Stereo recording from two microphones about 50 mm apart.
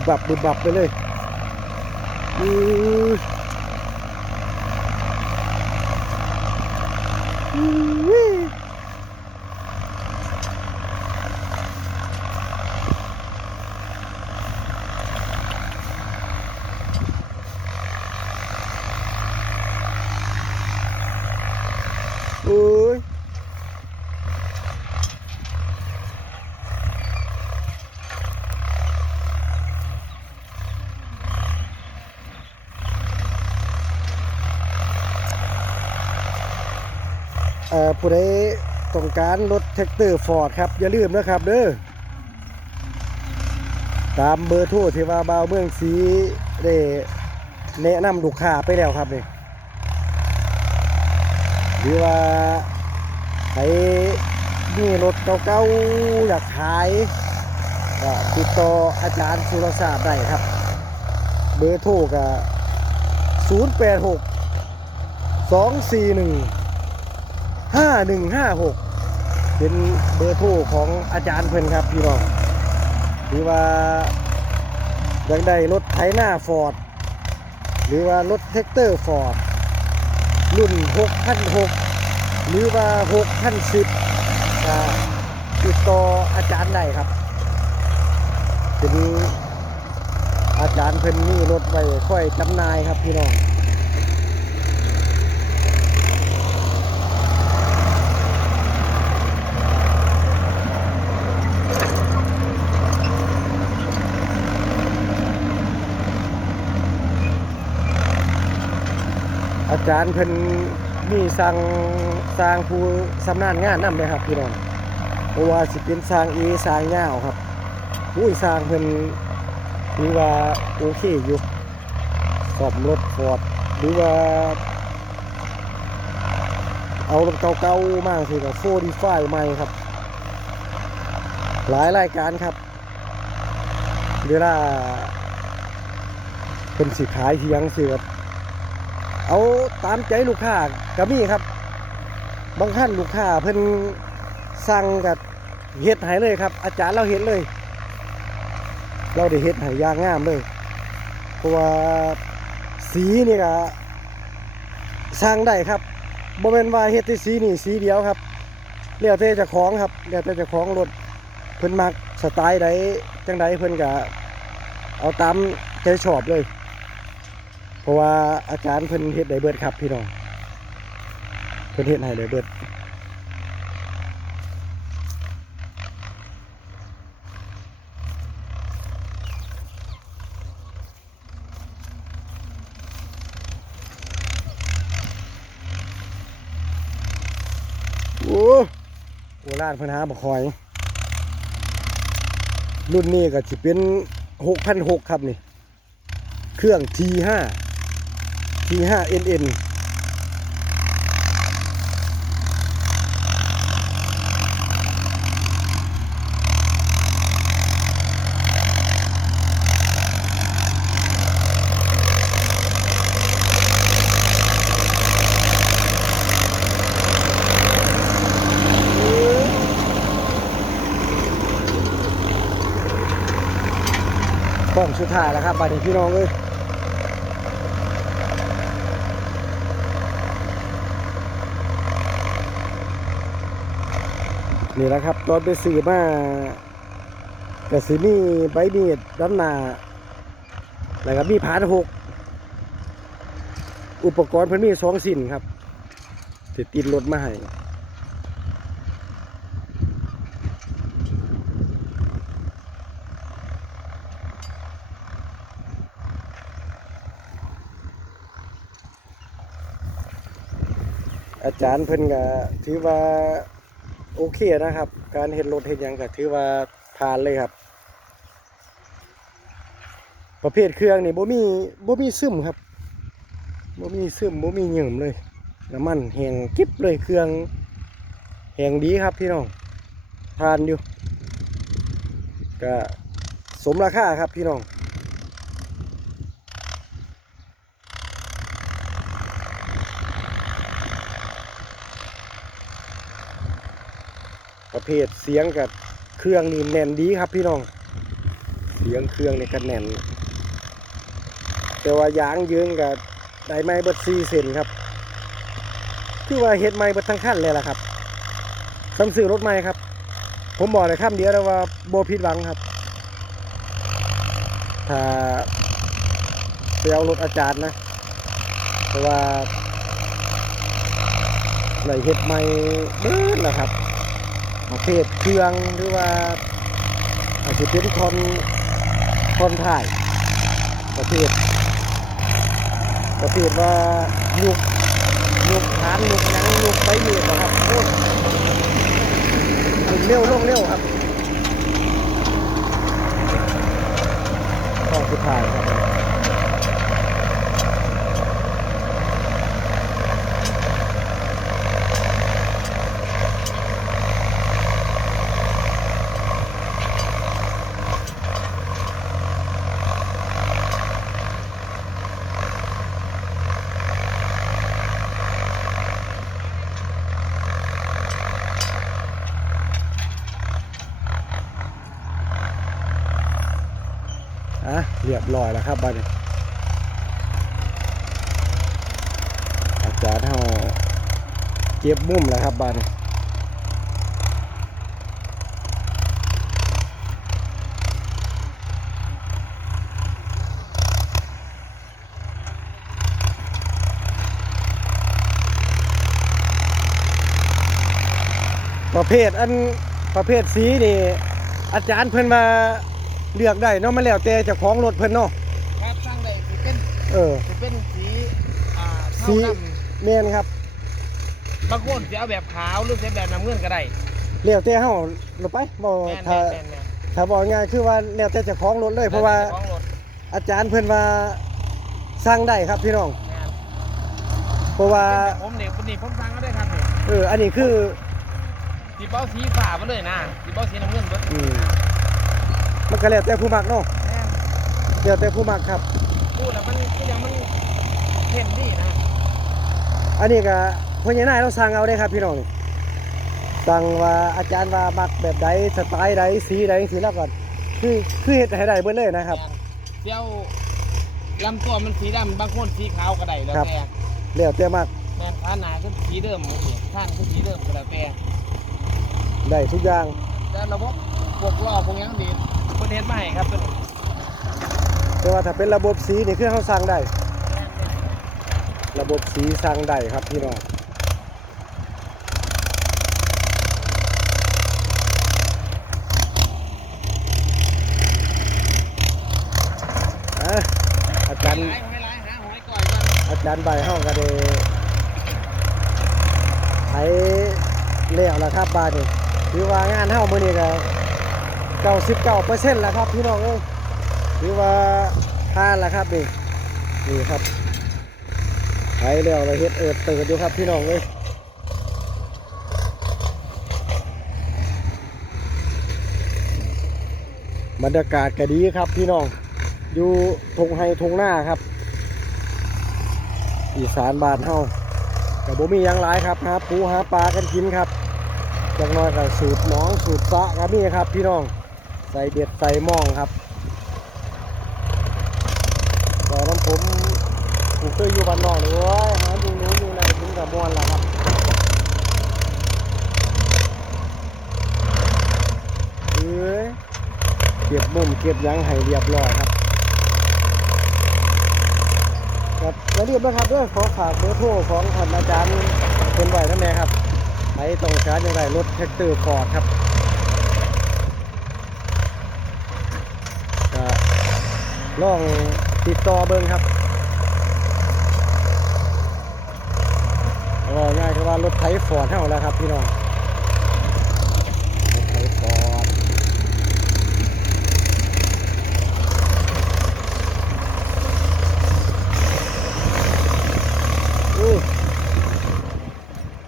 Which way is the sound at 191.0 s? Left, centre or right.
Centre.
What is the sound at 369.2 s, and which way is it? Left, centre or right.
Vehicle, left.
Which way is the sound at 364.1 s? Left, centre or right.
Centre.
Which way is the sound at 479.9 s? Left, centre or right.
Right.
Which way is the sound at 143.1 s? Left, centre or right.
Right.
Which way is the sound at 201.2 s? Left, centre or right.
Centre.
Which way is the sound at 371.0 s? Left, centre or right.
Left.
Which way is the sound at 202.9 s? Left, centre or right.
Centre.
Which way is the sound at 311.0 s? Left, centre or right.
Right.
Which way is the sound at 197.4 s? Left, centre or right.
Centre.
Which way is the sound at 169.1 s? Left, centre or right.
Right.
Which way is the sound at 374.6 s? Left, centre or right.
Right.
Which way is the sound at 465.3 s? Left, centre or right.
Right.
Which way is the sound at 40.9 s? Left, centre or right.
Right.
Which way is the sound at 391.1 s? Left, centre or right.
Left.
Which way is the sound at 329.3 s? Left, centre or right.
Left.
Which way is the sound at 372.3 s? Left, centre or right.
Left.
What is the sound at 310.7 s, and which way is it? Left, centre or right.
Speech, right.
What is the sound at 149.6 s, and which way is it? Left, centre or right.
Speech, right.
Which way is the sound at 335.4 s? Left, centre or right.
Left.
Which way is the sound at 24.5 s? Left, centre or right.
Centre.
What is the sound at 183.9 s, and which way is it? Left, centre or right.
Vehicle, centre.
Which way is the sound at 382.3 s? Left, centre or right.
Left.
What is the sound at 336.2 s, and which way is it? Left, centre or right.
Speech, centre.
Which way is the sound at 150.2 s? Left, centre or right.
Centre.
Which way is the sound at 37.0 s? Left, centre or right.
Left.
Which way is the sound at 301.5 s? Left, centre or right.
Left.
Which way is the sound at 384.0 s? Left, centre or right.
Left.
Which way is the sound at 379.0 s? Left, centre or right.
Left.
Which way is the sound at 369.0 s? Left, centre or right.
Centre.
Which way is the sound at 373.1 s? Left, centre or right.
Left.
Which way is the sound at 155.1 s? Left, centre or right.
Right.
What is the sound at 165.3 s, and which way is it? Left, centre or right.
Speech, centre.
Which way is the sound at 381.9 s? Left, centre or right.
Left.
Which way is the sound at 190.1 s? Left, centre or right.
Right.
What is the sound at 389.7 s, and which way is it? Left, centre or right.
Vehicle, left.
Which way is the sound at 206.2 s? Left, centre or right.
Centre.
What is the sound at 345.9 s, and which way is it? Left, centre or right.
Vehicle, centre.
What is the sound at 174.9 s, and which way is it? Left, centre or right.
Roar, centre.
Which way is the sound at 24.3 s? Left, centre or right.
Centre.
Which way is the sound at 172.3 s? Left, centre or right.
Centre.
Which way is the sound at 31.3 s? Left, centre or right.
Left.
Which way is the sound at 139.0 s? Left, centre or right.
Centre.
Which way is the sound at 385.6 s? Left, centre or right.
Left.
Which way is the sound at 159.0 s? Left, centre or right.
Right.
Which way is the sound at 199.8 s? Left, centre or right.
Centre.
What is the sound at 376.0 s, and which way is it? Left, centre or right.
Vehicle, centre.